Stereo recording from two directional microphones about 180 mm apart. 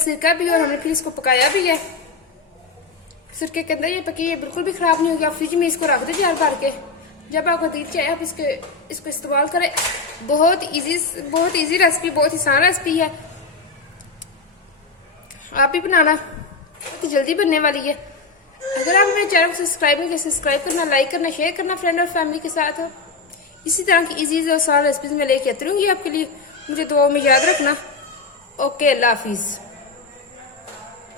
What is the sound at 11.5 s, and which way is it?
A woman's voice, 60° left (ahead or behind).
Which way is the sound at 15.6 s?
50° left (ahead or behind).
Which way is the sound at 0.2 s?
55° left (ahead or behind).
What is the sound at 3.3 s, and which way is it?
A woman's voice, 50° left (ahead or behind).